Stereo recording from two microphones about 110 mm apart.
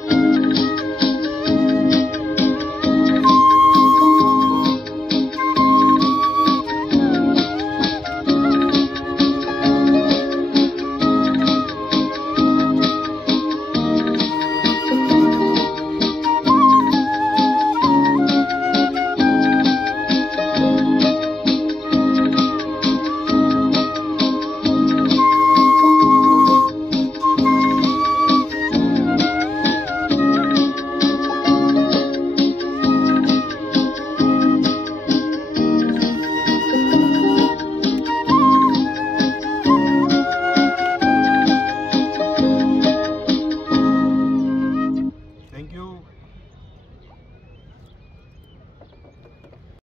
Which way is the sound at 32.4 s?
20° left (ahead or behind).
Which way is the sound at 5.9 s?
5° left (ahead or behind).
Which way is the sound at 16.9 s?
5° left (ahead or behind).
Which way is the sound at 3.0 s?
5° left (ahead or behind).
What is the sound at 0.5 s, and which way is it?
Music, 45° left (ahead or behind).